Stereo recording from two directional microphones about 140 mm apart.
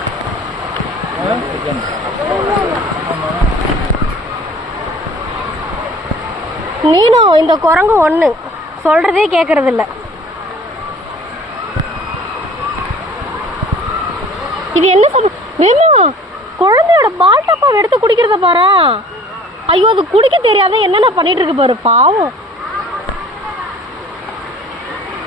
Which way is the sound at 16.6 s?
30° right (ahead or behind).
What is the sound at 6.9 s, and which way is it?
A woman's voice, 30° right (ahead or behind).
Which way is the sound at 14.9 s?
50° right (ahead or behind).